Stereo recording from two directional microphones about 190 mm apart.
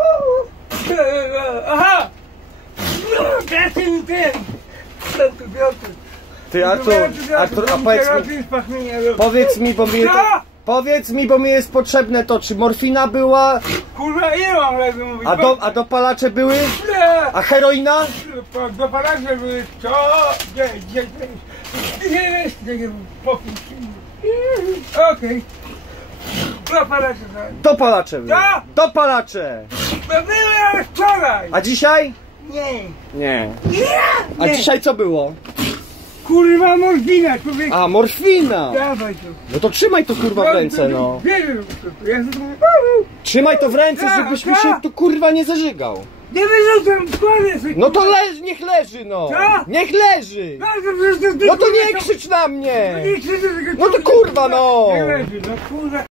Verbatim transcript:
Aha! Ty, Artur, Artur, a powiedz mi, powiedz mi, bo mi jest, powiedz mi, bo mi jest potrzebne to, czy morfina była? Kurwa, ile mam razy mówić? A, do, a dopalacze były? Nie! A heroina? Dopalacze były, co? Nie, nie, nie, nie, nie, okej. Dopalacze, tak. Dopalacze były. Co? Dopalacze! Były wczoraj! A dzisiaj? Nie. Nie. A nie. Dzisiaj co było? Kurwa, morfina, człowiek. A, morfina! Dawaj to. No to trzymaj to kurwa w ręce, no. Trzymaj to w ręce, żebyś mi się tu kurwa nie zażygał. Nie wyrzucam, składę sobie. No to leż, niech leży, no. Co? Niech leży. No to nie krzycz na mnie. No to kurwa, no. Niech leży, no kurwa.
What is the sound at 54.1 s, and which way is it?
Speech, 40° left (ahead or behind).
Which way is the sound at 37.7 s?
30° left (ahead or behind).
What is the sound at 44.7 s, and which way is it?
Speech, 30° left (ahead or behind).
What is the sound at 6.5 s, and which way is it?
Speech, 15° left (ahead or behind).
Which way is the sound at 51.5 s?
35° left (ahead or behind).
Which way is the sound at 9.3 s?
20° left (ahead or behind).